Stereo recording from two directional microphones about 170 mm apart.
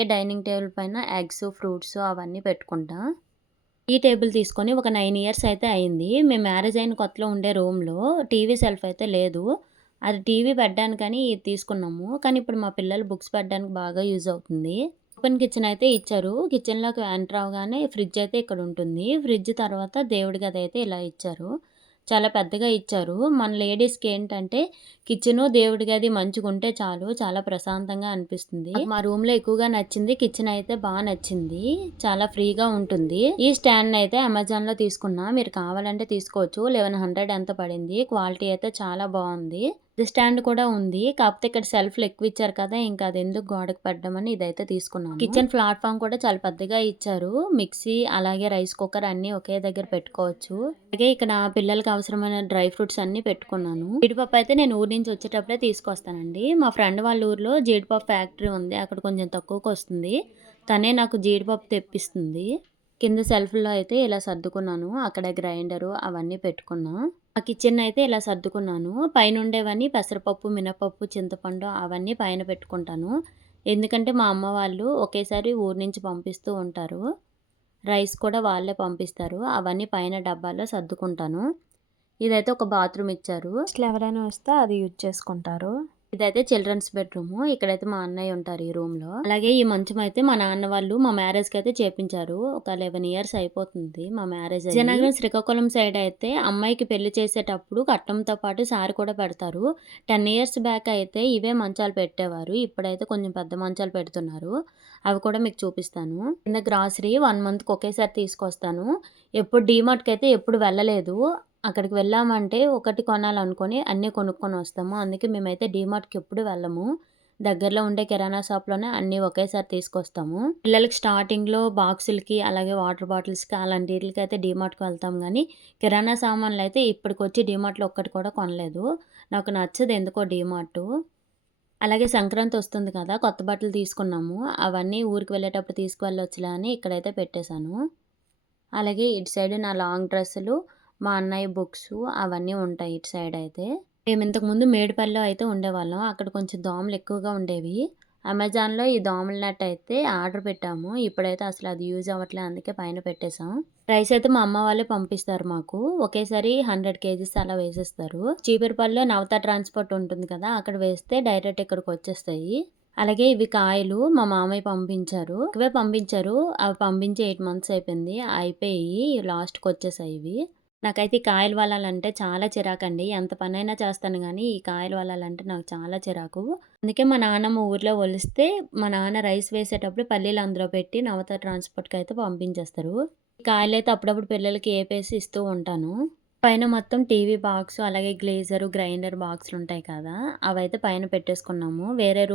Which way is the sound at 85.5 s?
35° right (ahead or behind).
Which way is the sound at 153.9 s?
40° right (ahead or behind).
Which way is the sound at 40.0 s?
40° right (ahead or behind).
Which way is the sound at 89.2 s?
45° right (ahead or behind).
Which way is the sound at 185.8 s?
20° right (ahead or behind).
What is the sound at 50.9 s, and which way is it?
A woman's voice, 40° right (ahead or behind).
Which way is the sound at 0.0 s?
25° right (ahead or behind).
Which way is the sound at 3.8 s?
45° right (ahead or behind).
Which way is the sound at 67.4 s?
40° right (ahead or behind).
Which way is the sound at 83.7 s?
50° right (ahead or behind).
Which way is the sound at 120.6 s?
45° right (ahead or behind).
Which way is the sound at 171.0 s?
40° right (ahead or behind).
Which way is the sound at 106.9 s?
35° right (ahead or behind).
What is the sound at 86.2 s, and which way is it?
Speech, 25° right (ahead or behind).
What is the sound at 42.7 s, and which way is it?
A woman's voice, 35° right (ahead or behind).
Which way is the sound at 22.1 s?
30° right (ahead or behind).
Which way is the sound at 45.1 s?
35° right (ahead or behind).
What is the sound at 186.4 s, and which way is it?
A woman's voice, 35° right (ahead or behind).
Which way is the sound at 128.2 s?
35° right (ahead or behind).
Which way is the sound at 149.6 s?
25° right (ahead or behind).